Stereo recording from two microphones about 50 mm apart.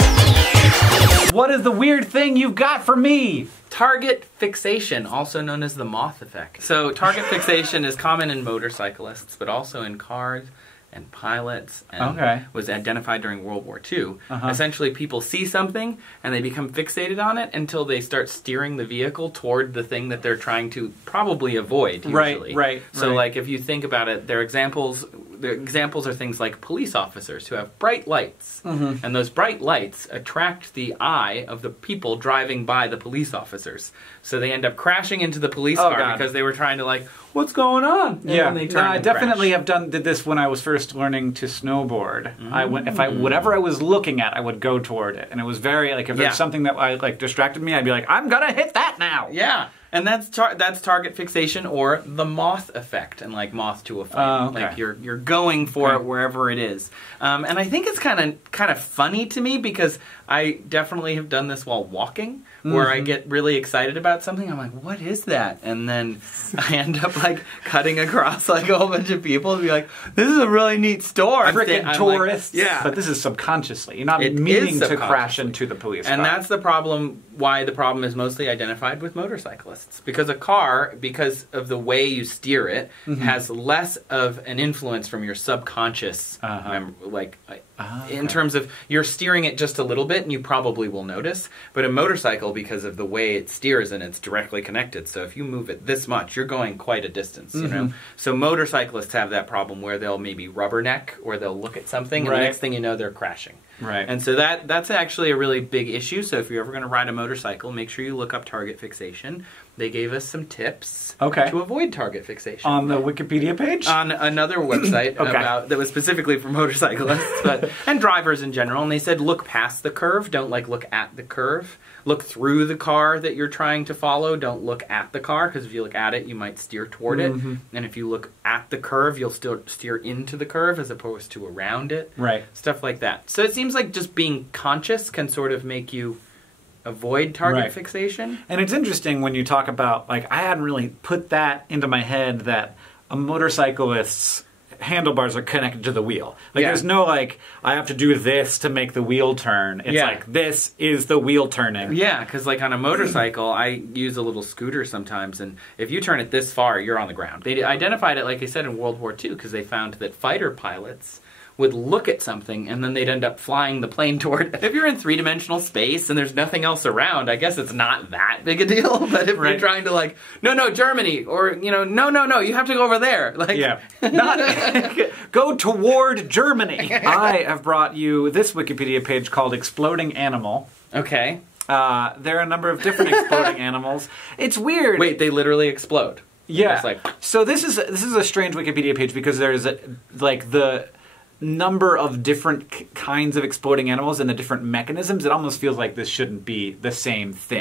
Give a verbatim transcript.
What is the weird thing you've got for me? Target fixation, also known as the moth effect. So target fixation is common in motorcyclists, but also in cars and pilots, and okay. was identified during World War Two. Uh-huh. Essentially, people see something and they become fixated on it until they start steering the vehicle toward the thing that they're trying to probably avoid, usually. Right, right. So right. like if you think about it, their examples, their examples are things like police officers who have bright lights. Mm-hmm. And those bright lights attract the eye of the people driving by the police officers. So they end up crashing into the police oh, car God. because they were trying to like, what's going on? And yeah, they no, I definitely crash. have done did this when I was first learning to snowboard. Mm. I went if I whatever I was looking at, I would go toward it, and it was very like if yeah. there's something that I like distracted me, I'd be like, I'm gonna hit that now. Yeah, and that's tar that's target fixation or the moth effect, and like moth to a flame. Uh, okay. Like you're you're going for okay. it wherever it is. Um, and I think it's kind of kind of funny to me because I definitely have done this while walking. Where mm-hmm. I get really excited about something, I'm like, what is that? And then I end up like cutting across like a whole bunch of people and be like, this is a really neat store. Freaking tourists. Like, yeah. But this is subconsciously. You're not it meaning to crash into the police car. And that's the problem, why the problem is mostly identified with motorcyclists. Because a car, because of the way you steer it, mm-hmm. has less of an influence from your subconscious, uh-huh. mem like, uh, okay. in terms of you're steering it just a little bit and you probably will notice. But a motorcycle, because of the way it steers and it's directly connected. So if you move it this much, you're going quite a distance, you mm-hmm. know? So motorcyclists have that problem where they'll maybe rubberneck or they'll look at something right. and the next thing you know, they're crashing. Right. And so that that's actually a really big issue. So if you're ever going to ride a motorcycle, make sure you look up target fixation. They gave us some tips okay. to avoid target fixation. On the Wikipedia page? On another website okay. about that was specifically for motorcyclists but and drivers in general. And they said look past the curve. Don't like look at the curve. Look through the car that you're trying to follow. Don't look at the car, because if you look at it, you might steer toward mm-hmm. it. And if you look at the curve, you'll still steer into the curve as opposed to around it. Right. Stuff like that. So it seems like just being conscious can sort of make you avoid target right. fixation. And it's interesting when you talk about, like, I hadn't really put that into my head that a motorcyclist's handlebars are connected to the wheel. Like, yeah. there's no, like, I have to do this to make the wheel turn. It's yeah. like, this is the wheel turning. Yeah, because, like, on a motorcycle, I use a little scooter sometimes, and if you turn it this far, you're on the ground. They identified it, like I said, in World War Two, because they found that fighter pilots would look at something, and then they'd end up flying the plane toward it. If you're in three-dimensional space and there's nothing else around, I guess it's not that big a deal. But if right. you're trying to, like, no, no, Germany, or, you know, no, no, no, you have to go over there. Like, yeah. Not go toward Germany. I have brought you this Wikipedia page called Exploding Animal. Okay. Uh, there are a number of different exploding animals. It's weird. Wait, they literally explode. Yeah. Like... So this is, this is a strange Wikipedia page because there's, a, like, the... number of different kinds of exploding animals and the different mechanisms, it almost feels like this shouldn't be the same thing.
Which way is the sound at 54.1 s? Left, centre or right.
Centre.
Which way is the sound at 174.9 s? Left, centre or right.
Right.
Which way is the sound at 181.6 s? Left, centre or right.
Right.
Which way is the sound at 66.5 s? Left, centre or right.
Left.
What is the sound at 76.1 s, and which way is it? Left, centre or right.
Speech, left.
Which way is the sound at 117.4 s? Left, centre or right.
Left.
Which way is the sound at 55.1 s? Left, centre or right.
Left.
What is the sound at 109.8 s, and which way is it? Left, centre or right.
Speech, left.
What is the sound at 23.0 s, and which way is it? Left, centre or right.
Speech, left.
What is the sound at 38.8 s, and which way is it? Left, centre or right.
Speech, centre.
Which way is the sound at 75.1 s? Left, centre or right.
Right.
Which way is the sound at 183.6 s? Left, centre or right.
Right.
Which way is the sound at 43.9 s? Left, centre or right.
Centre.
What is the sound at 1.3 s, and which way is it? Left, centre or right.
Speech, centre.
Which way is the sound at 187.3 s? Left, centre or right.
Right.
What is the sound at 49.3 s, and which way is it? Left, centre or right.
Speech, left.